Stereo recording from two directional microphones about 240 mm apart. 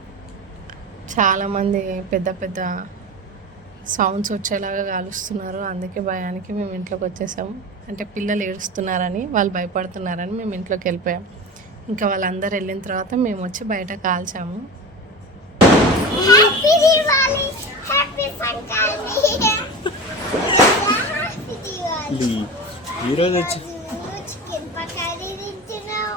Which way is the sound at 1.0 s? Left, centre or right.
Right.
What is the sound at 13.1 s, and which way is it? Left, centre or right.
A woman's voice, right.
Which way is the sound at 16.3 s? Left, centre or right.
Centre.